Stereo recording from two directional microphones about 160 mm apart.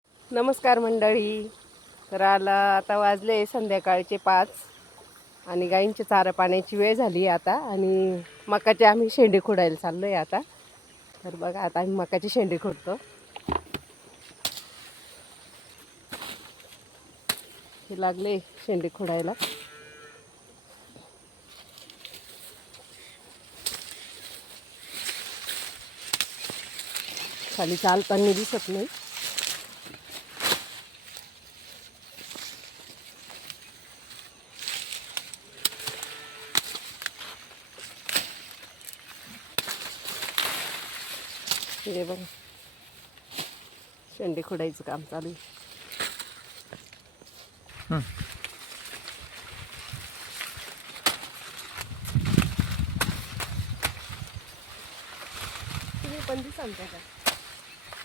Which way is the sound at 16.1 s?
15° right (ahead or behind).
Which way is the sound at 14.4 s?
30° right (ahead or behind).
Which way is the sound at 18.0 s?
30° left (ahead or behind).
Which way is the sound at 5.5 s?
15° left (ahead or behind).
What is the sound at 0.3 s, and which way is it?
Speech, 10° left (ahead or behind).